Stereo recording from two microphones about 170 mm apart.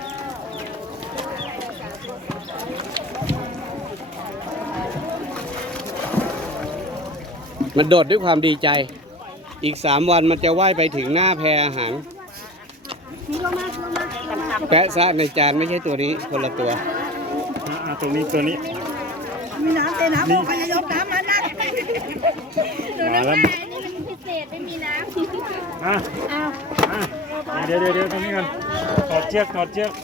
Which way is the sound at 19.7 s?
65° right (ahead or behind).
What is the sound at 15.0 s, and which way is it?
Speech, 35° right (ahead or behind).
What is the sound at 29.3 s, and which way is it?
Speech, 5° right (ahead or behind).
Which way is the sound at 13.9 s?
Centre (ahead or behind).